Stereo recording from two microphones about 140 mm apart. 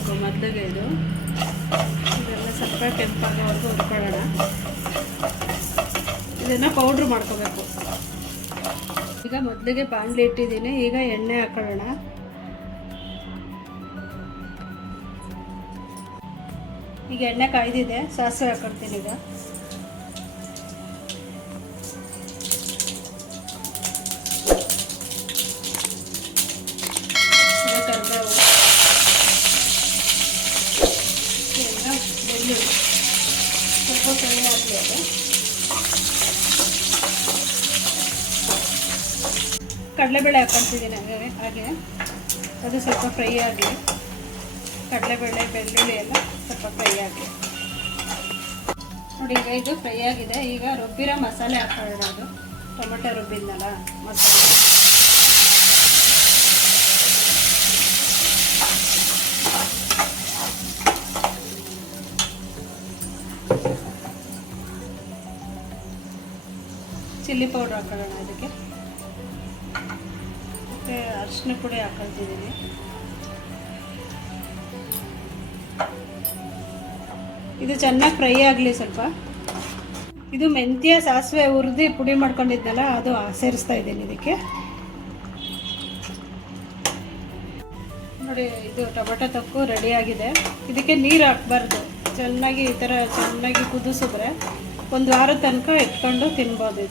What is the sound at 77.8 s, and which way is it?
A woman's voice, 55° left (ahead or behind).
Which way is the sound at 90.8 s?
50° left (ahead or behind).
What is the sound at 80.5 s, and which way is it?
A woman's voice, 55° left (ahead or behind).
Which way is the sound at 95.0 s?
50° left (ahead or behind).